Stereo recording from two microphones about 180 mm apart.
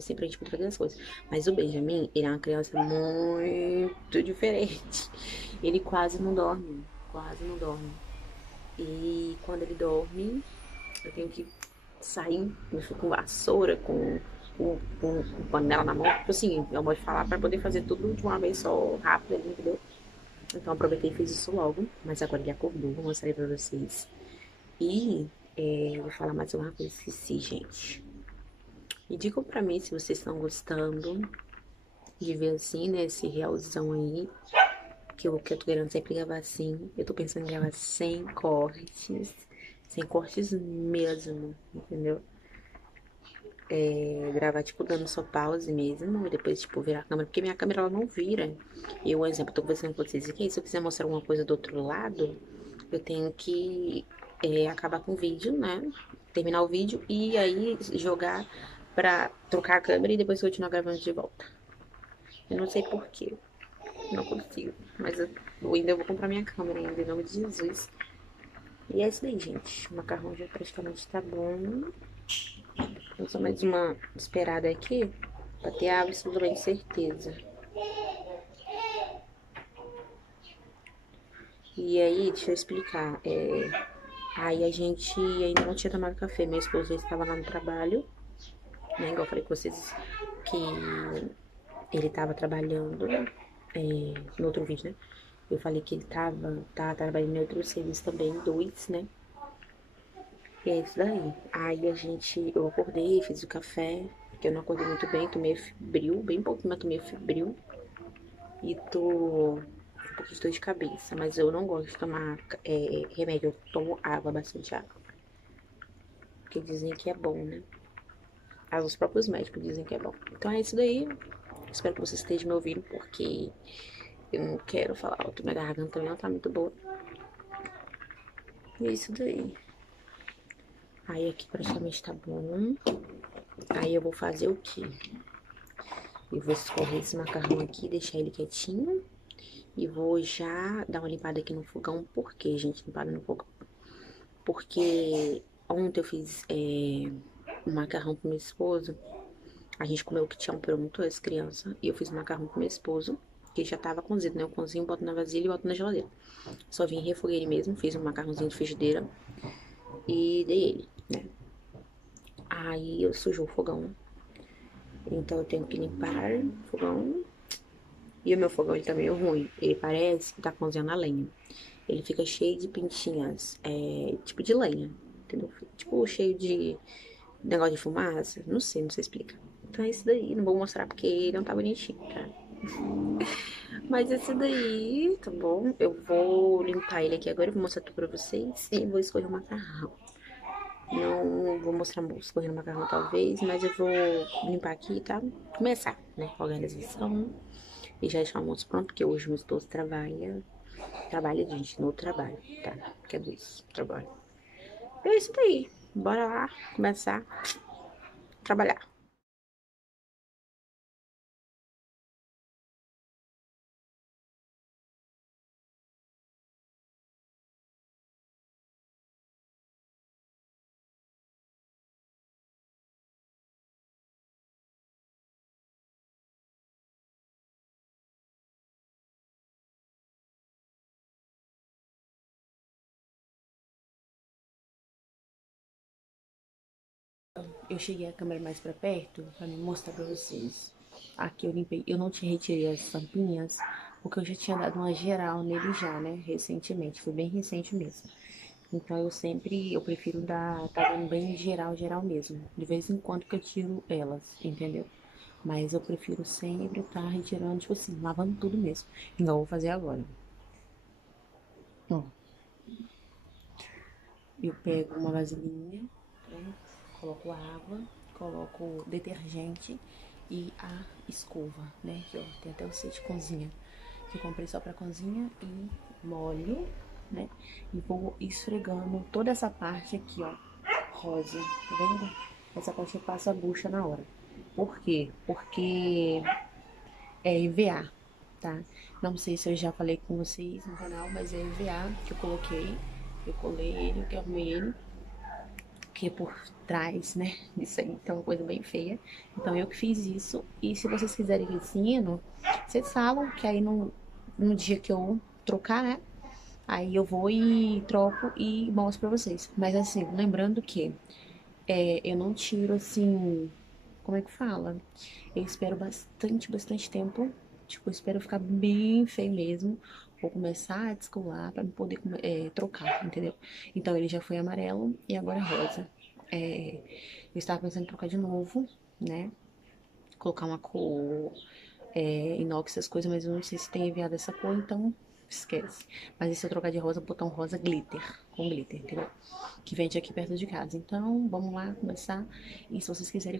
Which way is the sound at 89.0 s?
5° left (ahead or behind).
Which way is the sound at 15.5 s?
5° left (ahead or behind).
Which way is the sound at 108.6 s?
10° left (ahead or behind).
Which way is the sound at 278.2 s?
10° right (ahead or behind).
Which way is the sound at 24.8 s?
5° left (ahead or behind).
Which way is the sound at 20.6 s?
5° left (ahead or behind).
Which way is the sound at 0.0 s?
5° left (ahead or behind).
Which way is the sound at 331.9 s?
5° right (ahead or behind).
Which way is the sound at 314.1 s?
Centre (ahead or behind).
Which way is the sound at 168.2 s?
10° left (ahead or behind).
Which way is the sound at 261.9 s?
30° right (ahead or behind).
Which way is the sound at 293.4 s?
5° right (ahead or behind).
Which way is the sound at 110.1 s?
10° left (ahead or behind).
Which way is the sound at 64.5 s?
5° left (ahead or behind).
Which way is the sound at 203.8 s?
5° left (ahead or behind).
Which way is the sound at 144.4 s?
5° left (ahead or behind).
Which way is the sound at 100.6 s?
10° left (ahead or behind).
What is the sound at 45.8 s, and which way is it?
Speech, 5° left (ahead or behind).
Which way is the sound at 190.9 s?
10° left (ahead or behind).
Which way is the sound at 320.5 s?
Centre (ahead or behind).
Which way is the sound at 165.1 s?
5° left (ahead or behind).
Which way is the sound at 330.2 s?
Centre (ahead or behind).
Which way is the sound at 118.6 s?
5° left (ahead or behind).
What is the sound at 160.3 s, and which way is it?
Speech, 5° left (ahead or behind).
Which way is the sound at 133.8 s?
10° left (ahead or behind).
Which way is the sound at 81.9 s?
5° left (ahead or behind).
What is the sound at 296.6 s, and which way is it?
Speech, centre (ahead or behind).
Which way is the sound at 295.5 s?
Centre (ahead or behind).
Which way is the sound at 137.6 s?
5° left (ahead or behind).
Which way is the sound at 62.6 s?
5° left (ahead or behind).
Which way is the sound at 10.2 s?
10° left (ahead or behind).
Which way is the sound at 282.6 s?
15° right (ahead or behind).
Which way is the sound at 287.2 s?
5° right (ahead or behind).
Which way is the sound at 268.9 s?
10° right (ahead or behind).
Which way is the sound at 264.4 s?
15° right (ahead or behind).